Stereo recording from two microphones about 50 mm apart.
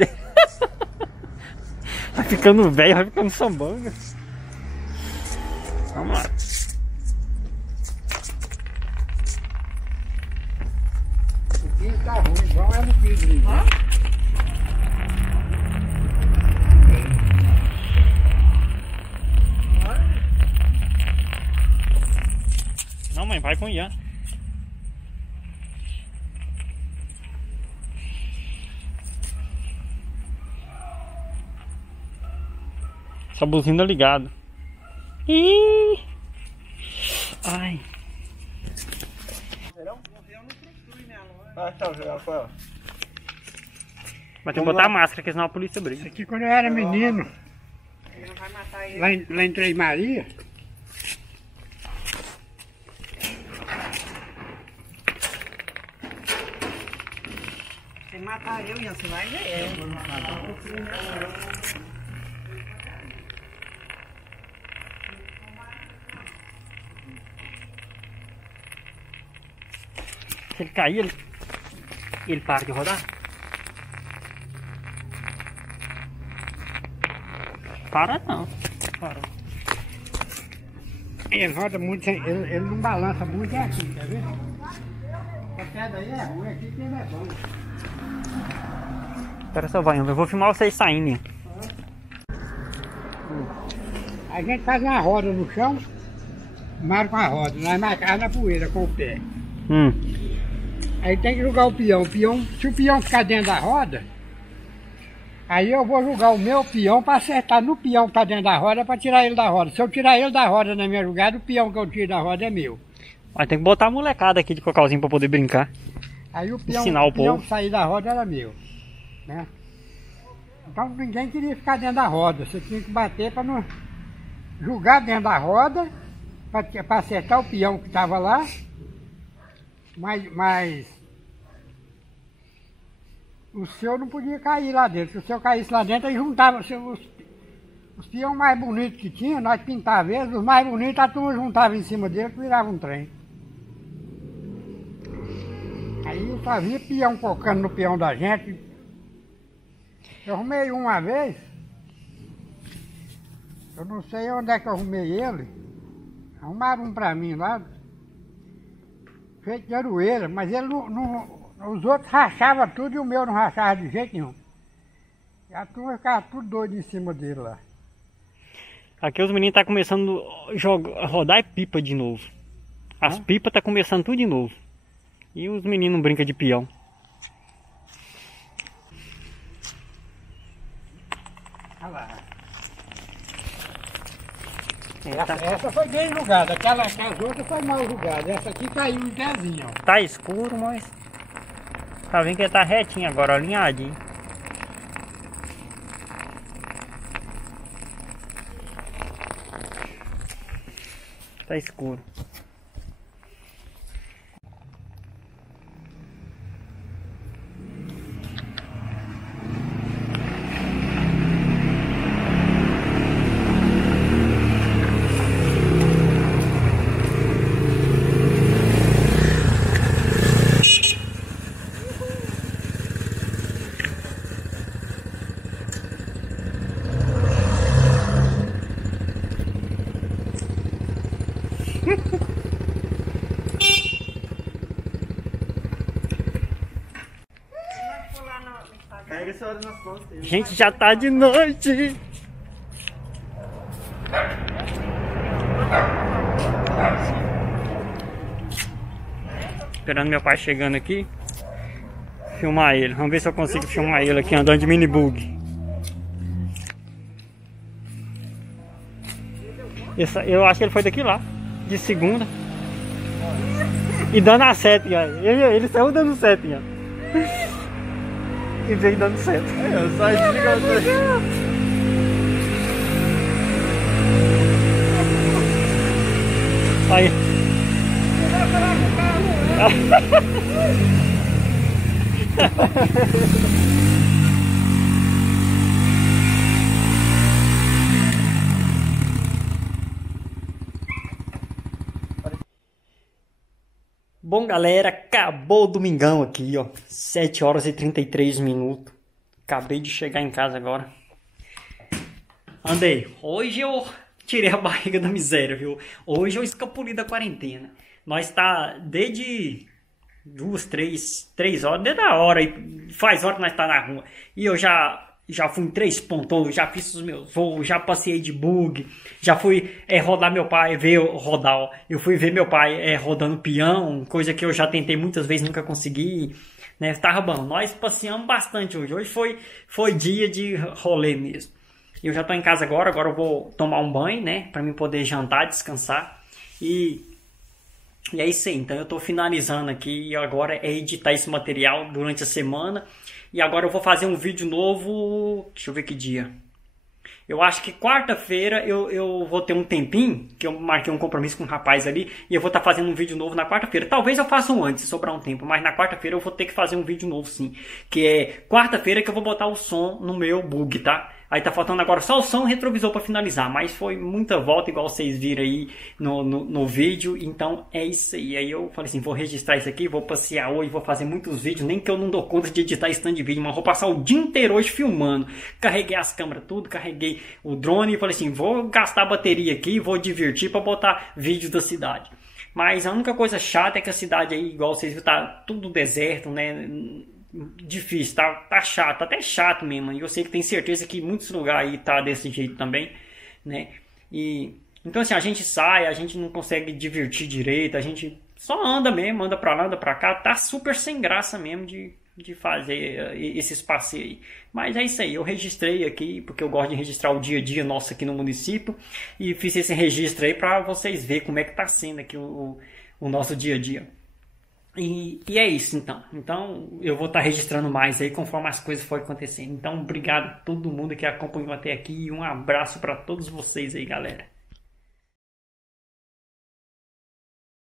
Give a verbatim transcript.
Vai ficando velho, vai ficando sambanga. Vamos lá. O piso tá ruim, igual é no piso. Hã? Não, mãe, vai com o Ian. Essa buzina ligada. Ih! Ai! Morreu no truque, minha loja. Ah, tá, Rafael. Mas tem que botar a máscara, porque senão a polícia briga. Isso aqui quando eu era menino. Ele não vai matar ele. Lá em, lá em Três Maria. Se matar eu, Ian, você vai ver. É, eu vou matar. Se ele cair, ele, ele para de rodar. Para não. Parou. Ele roda muito, ele, ele não balança muito, é aqui, quer ver? A queda aí é ruim, aqui que ele é bom. Espera só, vai, eu vou filmar vocês saindo. A gente faz uma roda no chão, marca uma roda, nós marcamos na poeira com o pé. Hum. Aí tem que jogar o peão. o peão. Se o peão ficar dentro da roda, aí eu vou jogar o meu peão para acertar no peão que está dentro da roda para tirar ele da roda. Se eu tirar ele da roda na minha jogada, o peão que eu tiro da roda é meu. Mas tem que botar a molecada aqui de cocalzinho para poder brincar. Aí o peão, Ensinar o, o peão que sair da roda era meu, né? Então ninguém queria ficar dentro da roda. Você tinha que bater para não jogar dentro da roda para acertar o peão que estava lá. Mas, mas o seu não podia cair lá dentro. Se o seu caísse lá dentro, aí juntava os, os peões mais bonitos que tinha, nós pintávamos eles, os mais bonitos a turma juntava em cima dele e virava um trem. Aí só via peão focando no peão da gente. Eu arrumei uma vez, eu não sei onde é que eu arrumei ele, arrumaram um pra mim lá, feito de aroeira, mas ele não, não, os outros rachavam tudo e o meu não rachava de jeito nenhum. E a turma ficava tudo doido em cima dele lá. Aqui os meninos estão tá começando a jogar, rodar pipa de novo. As Hã? pipas estão tá começando tudo de novo. E os meninos brincam de peão. Olha lá. Essa, essa foi bem jogada, aquela, aquelas outras foi mal jogada. Essa aqui caiu em pezinho, ó. Tá escuro, mas tá vendo que ele tá retinho agora, alinhadinho. Tá escuro. Gente, já tá de noite. Esperando meu pai chegando aqui. Filmar ele. Vamos ver se eu consigo filmar ele aqui andando de mini bug. Essa, eu acho que ele foi daqui lá, de segunda. E dando a sete, ele, ele saiu dando sete, ó. E veio dando certo. É, eu saí desligando. Aí. Bom, galera, acabou o domingão aqui, ó. sete horas e trinta e três minutos. Acabei de chegar em casa agora. Andei. Hoje eu tirei a barriga da miséria, viu? Hoje eu escapuli da quarentena. Nós tá desde duas, três, três horas, desde a hora, faz hora que nós tá na rua. E eu já, já fui em três pontos, já fiz os meus voos, já passei de bug, já fui é, rodar meu pai, ver rodar, ó. Eu fui ver meu pai é, rodando peão, coisa que eu já tentei muitas vezes, nunca consegui, né? Tava bom, nós passeamos bastante hoje, hoje foi, foi dia de rolê mesmo. Eu já tô em casa agora, agora eu vou tomar um banho, né? Pra mim poder jantar, descansar. E, e é isso aí, então eu tô finalizando aqui e agora é editar esse material durante a semana. E agora eu vou fazer um vídeo novo, deixa eu ver que dia. Eu acho que quarta-feira eu, eu vou ter um tempinho, que eu marquei um compromisso com um rapaz ali, e eu vou estar tá fazendo um vídeo novo na quarta-feira. Talvez eu faça um antes, se sobrar um tempo, mas na quarta-feira eu vou ter que fazer um vídeo novo sim. Que é quarta-feira que eu vou botar o som no meu bug, tá? Aí tá faltando agora só o som e o retrovisor para finalizar, mas foi muita volta, igual vocês viram aí no, no, no vídeo, então é isso aí. Aí eu falei assim, vou registrar isso aqui, vou passear hoje, vou fazer muitos vídeos, nem que eu não dou conta de editar esse tanto de vídeo, mas vou passar o dia inteiro hoje filmando. Carreguei as câmeras tudo, carreguei o drone e falei assim, vou gastar a bateria aqui, vou divertir para botar vídeos da cidade. Mas a única coisa chata é que a cidade aí, igual vocês viram, tá tudo deserto, né? Difícil, tá, tá chato, até chato mesmo. E eu sei que tem certeza que muitos lugares aí tá desse jeito também, né? E então assim, a gente sai, a gente não consegue divertir direito, a gente só anda mesmo, anda pra lá, anda pra cá, tá super sem graça mesmo de, de fazer esses passeios aí. Mas é isso aí, eu registrei aqui, porque eu gosto de registrar o dia a dia nosso aqui no município, e fiz esse registro aí pra vocês verem como é que tá sendo aqui o, o nosso dia a dia. E, e é isso então, então eu vou estar registrando mais aí conforme as coisas forem acontecendo. Então obrigado a todo mundo que acompanhou até aqui e um abraço para todos vocês aí, galera.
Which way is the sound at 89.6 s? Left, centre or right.
Centre.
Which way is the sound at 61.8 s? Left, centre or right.
Centre.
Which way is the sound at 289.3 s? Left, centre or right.
Right.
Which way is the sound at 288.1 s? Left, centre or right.
Right.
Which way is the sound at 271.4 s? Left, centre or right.
Centre.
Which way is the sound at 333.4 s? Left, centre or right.
Left.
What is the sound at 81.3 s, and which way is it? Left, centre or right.
Speech, centre.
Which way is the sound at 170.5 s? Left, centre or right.
Left.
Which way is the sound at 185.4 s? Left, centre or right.
Right.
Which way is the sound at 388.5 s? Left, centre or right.
Left.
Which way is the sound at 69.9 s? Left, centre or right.
Right.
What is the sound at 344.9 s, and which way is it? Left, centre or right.
A man's voice, centre.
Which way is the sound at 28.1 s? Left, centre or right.
Left.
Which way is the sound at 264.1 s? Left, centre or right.
Left.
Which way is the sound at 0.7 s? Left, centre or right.
Left.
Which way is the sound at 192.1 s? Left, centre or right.
Left.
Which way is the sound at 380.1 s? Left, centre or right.
Centre.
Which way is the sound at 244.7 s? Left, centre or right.
Centre.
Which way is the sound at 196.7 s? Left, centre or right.
Centre.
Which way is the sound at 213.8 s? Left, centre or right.
Centre.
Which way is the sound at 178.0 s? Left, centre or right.
Centre.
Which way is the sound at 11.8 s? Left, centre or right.
Centre.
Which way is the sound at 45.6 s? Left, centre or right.
Left.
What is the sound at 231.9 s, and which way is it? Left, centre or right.
Vehicle, centre.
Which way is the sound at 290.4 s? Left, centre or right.
Right.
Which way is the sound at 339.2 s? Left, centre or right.
Left.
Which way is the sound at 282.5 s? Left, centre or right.
Left.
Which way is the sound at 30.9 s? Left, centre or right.
Centre.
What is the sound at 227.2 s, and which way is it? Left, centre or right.
Vehicle, right.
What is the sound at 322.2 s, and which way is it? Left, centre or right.
A man's voice, centre.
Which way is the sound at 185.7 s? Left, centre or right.
Right.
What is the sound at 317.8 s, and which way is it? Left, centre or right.
Speech, left.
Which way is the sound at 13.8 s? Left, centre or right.
Right.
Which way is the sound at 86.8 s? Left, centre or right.
Centre.